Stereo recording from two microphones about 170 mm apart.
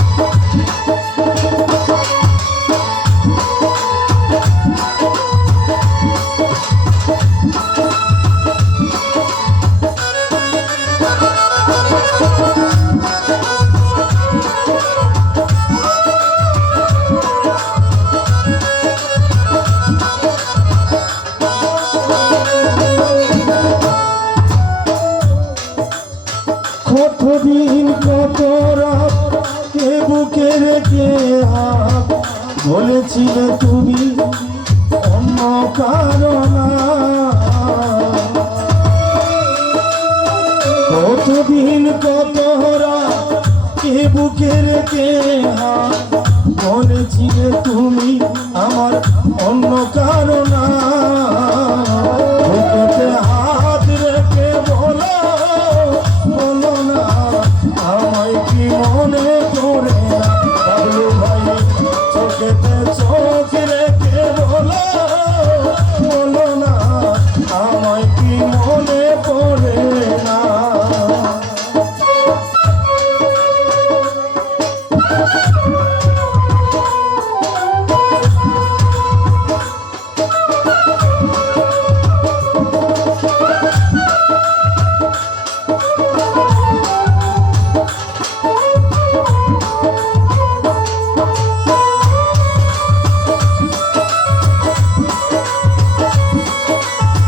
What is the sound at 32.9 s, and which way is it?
Music, 30° right (ahead or behind).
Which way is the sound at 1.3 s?
25° right (ahead or behind).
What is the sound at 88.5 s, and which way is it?
Music, 30° right (ahead or behind).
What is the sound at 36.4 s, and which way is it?
Music, 30° right (ahead or behind).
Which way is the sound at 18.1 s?
30° right (ahead or behind).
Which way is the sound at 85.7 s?
30° right (ahead or behind).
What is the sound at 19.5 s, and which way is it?
Music, 25° right (ahead or behind).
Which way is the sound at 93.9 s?
25° right (ahead or behind).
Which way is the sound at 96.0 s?
30° right (ahead or behind).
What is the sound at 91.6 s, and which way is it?
Music, 25° right (ahead or behind).